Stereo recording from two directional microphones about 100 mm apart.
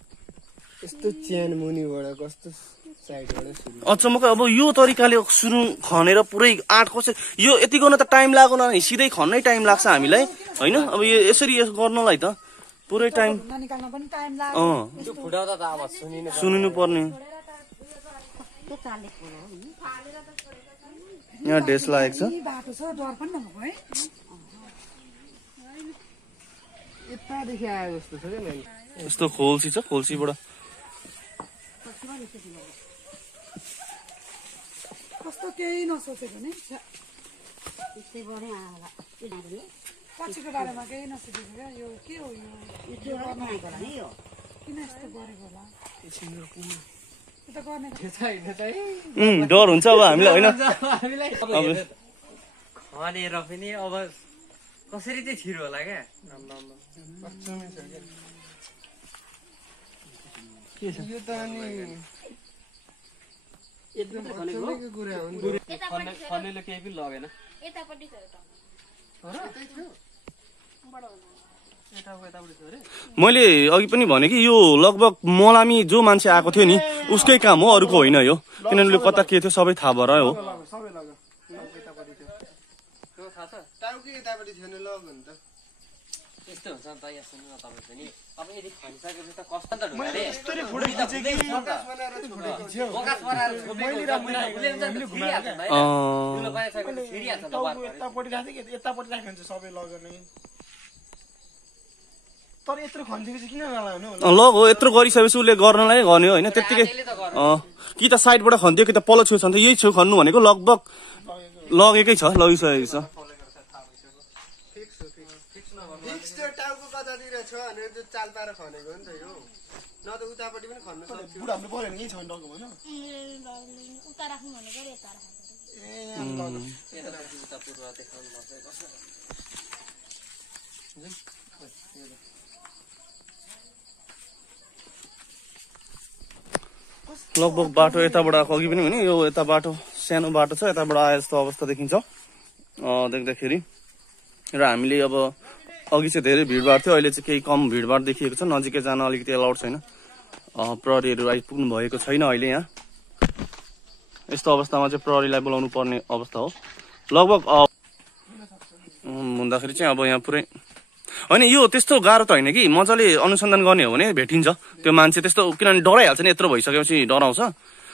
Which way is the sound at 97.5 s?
15° left (ahead or behind).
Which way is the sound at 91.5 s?
Centre (ahead or behind).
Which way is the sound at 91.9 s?
30° left (ahead or behind).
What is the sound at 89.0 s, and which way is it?
Speech, 20° left (ahead or behind).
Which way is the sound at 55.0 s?
25° left (ahead or behind).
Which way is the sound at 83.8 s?
50° left (ahead or behind).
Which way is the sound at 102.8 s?
20° left (ahead or behind).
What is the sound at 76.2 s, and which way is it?
Speech, 45° left (ahead or behind).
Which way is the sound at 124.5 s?
65° left (ahead or behind).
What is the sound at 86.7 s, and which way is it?
Speech, 45° left (ahead or behind).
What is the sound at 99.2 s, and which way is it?
A man's voice, 5° left (ahead or behind).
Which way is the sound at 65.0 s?
80° right.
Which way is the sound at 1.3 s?
55° right (ahead or behind).